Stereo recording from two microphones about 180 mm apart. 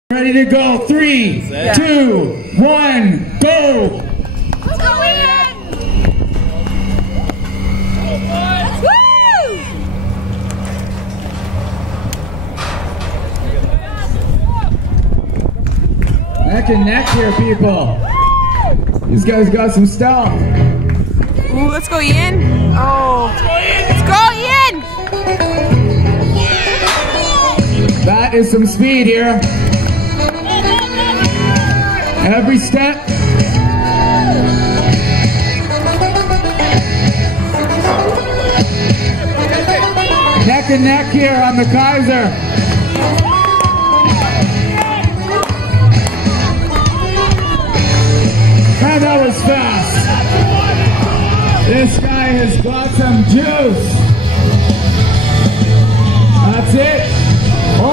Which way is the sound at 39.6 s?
60° right (ahead or behind).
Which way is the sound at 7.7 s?
55° right (ahead or behind).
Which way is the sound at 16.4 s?
60° right (ahead or behind).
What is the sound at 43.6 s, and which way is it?
Music, 60° right (ahead or behind).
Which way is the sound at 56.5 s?
35° right (ahead or behind).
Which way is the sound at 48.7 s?
55° right (ahead or behind).